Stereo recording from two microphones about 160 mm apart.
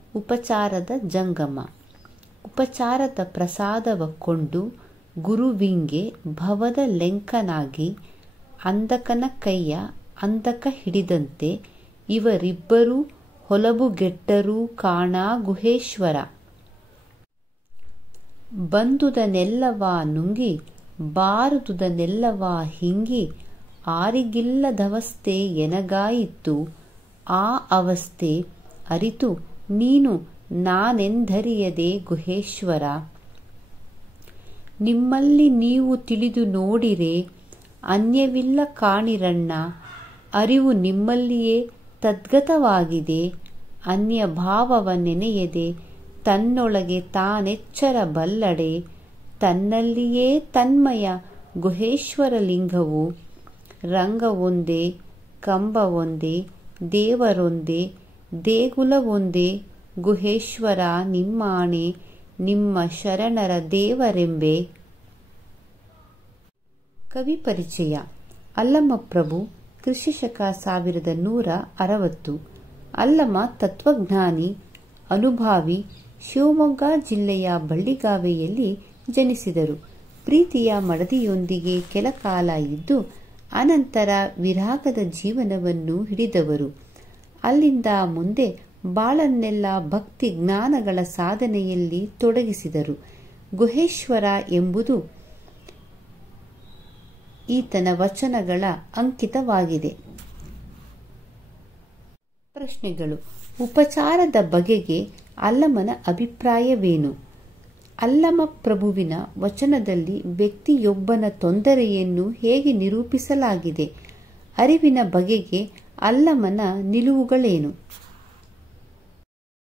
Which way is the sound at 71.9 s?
15° right (ahead or behind).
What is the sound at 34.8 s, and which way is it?
A woman's voice, 10° right (ahead or behind).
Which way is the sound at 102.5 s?
15° right (ahead or behind).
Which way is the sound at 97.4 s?
20° right (ahead or behind).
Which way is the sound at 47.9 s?
10° right (ahead or behind).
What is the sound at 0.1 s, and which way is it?
A woman's voice, 10° right (ahead or behind).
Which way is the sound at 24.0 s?
10° right (ahead or behind).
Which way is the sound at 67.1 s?
15° right (ahead or behind).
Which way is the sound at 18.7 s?
10° right (ahead or behind).